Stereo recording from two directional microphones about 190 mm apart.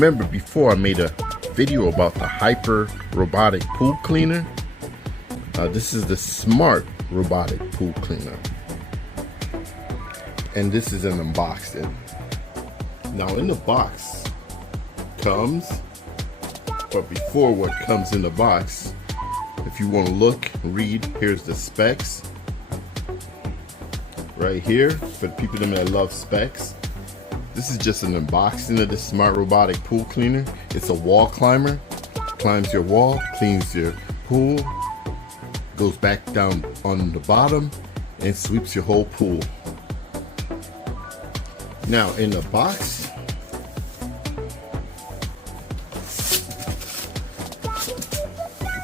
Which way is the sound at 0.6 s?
5° left (ahead or behind).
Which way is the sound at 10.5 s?
20° left (ahead or behind).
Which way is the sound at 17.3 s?
50° left (ahead or behind).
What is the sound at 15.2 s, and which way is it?
Speech, 40° left (ahead or behind).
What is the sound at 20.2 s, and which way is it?
Speech, 55° left (ahead or behind).